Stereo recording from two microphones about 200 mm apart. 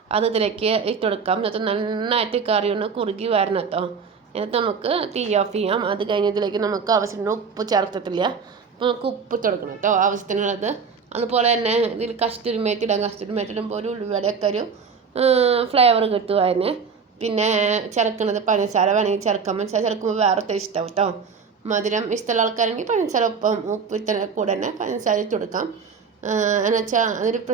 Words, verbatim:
അത് ഇതിലേക്ക് ഇട്ട് കൊടുക്കാം. എന്നിട്ട് നന്നായിട്ട് കറി ഒന്ന് കുറുകി വരണം കേട്ടോ. എന്നിട്ട് നമുക്ക് തീ ഓഫ് ചെയ്യാം. അത് കഴിഞ്ഞതിലേക്ക് നമുക്ക് ആവശ്യത്തിന് ഉപ്പ് ചേർത്തിട്ടില്ല, അപ്പോൾ നമുക്ക് ഉപ്പ് ഇട്ട് കൊടുക്കണം കേട്ടോ ആവശ്യത്തിനുള്ളത്. അതുപോലെ തന്നെ ഇതിൽ കസ്തൂരി മേത്തി ഇടാം. കസ്തൂരി മേത്തി ഇടുമ്പോൾ ഒരു ഉള്ളിവടയൊക്കെ ഒരു ഫ്ലേവർ കിട്ടും അതിന്. പിന്നെ ചേർക്കുന്നത് പഞ്ചസാര വേണമെങ്കിൽ ചേർക്കാം. പഞ്ചസാര ചേർക്കുമ്പോൾ വേറെ ടേസ്റ്റ് ആവും കേട്ടോ. മധുരം ഇഷ്ടമുള്ള ആൾക്കാരെങ്കിൽ പഞ്ചസാര ഒപ്പം ഉപ്പ് ഇത്ര കൂടെ തന്നെ പഞ്ചസാര ഇട്ട് കൊടുക്കാം. എന്നുവെച്ചാൽ അതൊരു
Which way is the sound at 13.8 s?
30° right (ahead or behind).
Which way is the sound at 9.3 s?
40° right (ahead or behind).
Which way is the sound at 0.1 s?
30° right (ahead or behind).